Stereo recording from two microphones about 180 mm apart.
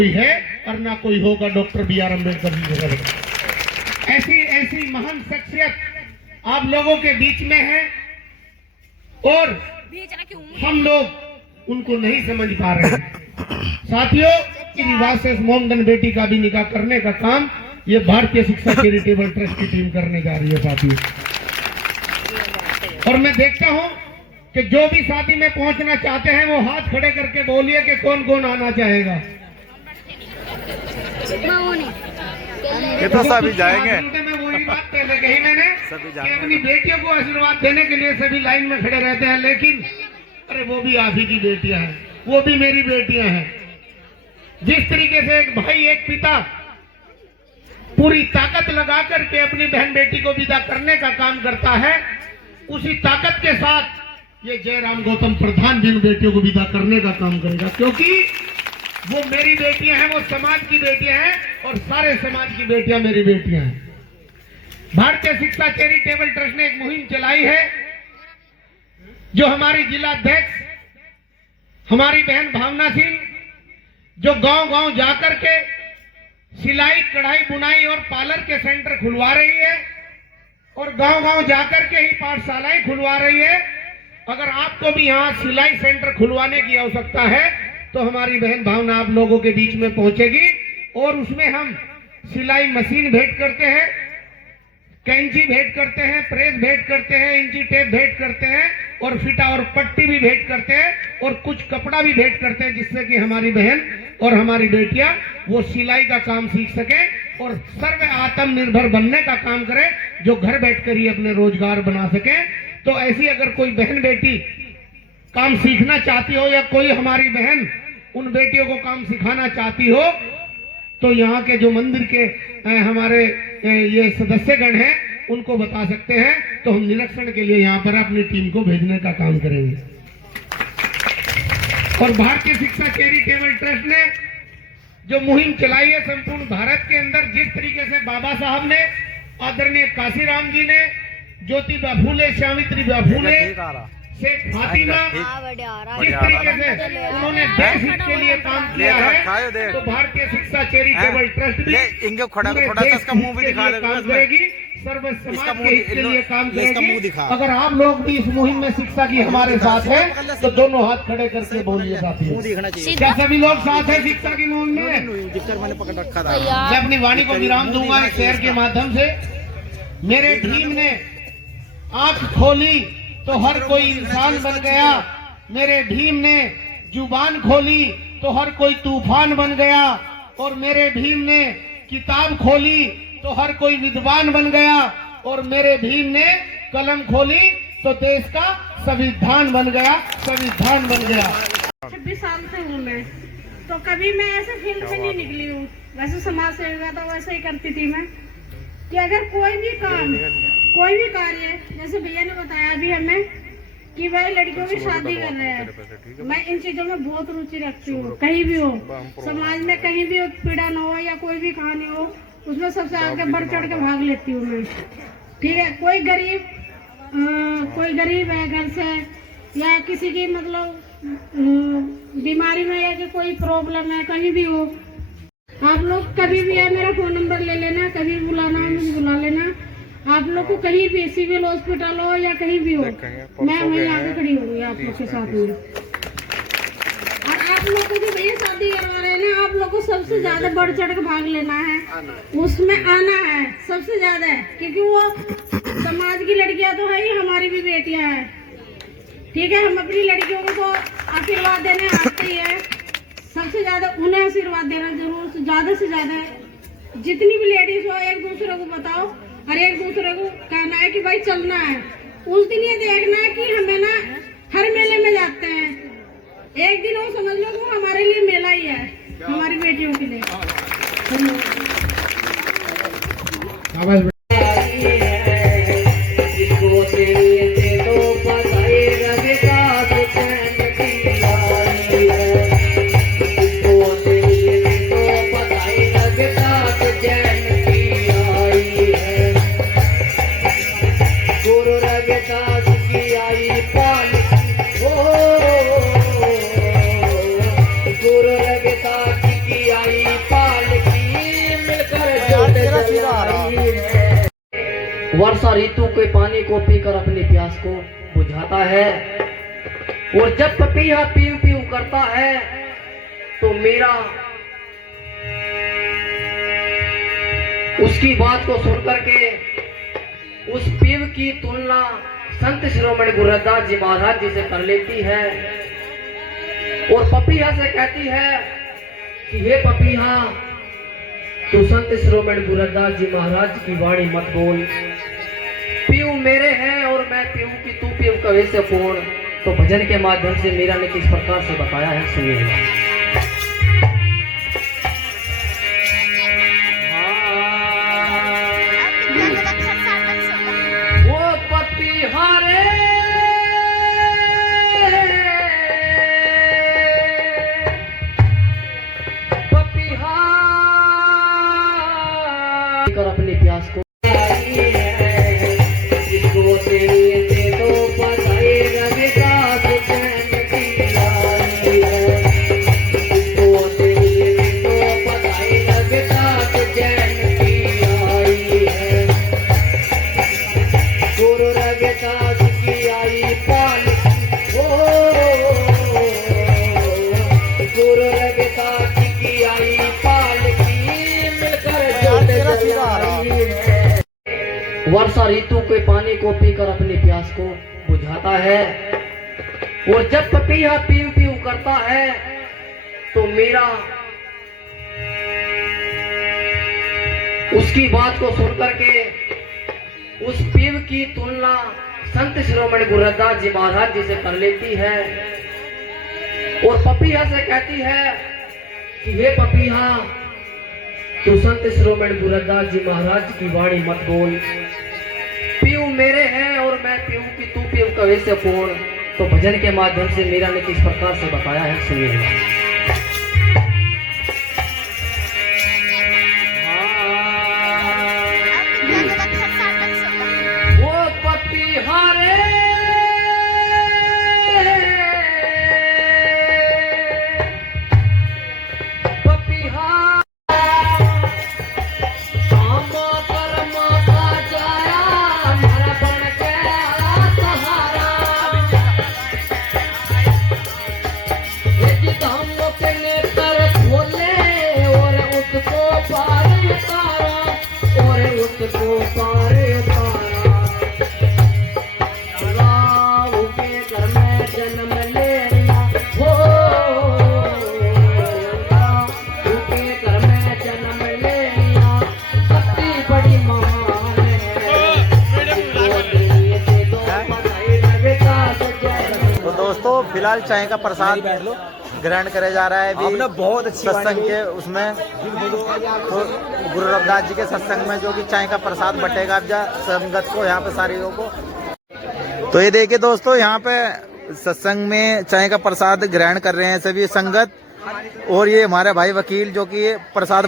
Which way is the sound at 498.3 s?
Centre (ahead or behind).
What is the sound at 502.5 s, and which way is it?
Speech, 15° right (ahead or behind).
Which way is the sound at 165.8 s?
50° right (ahead or behind).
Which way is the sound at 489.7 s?
Centre (ahead or behind).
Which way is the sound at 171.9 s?
25° right (ahead or behind).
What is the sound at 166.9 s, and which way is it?
A man's voice, 40° right (ahead or behind).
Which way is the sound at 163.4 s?
35° right (ahead or behind).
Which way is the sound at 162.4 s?
55° right (ahead or behind).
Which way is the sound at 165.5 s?
40° right (ahead or behind).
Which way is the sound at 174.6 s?
25° right (ahead or behind).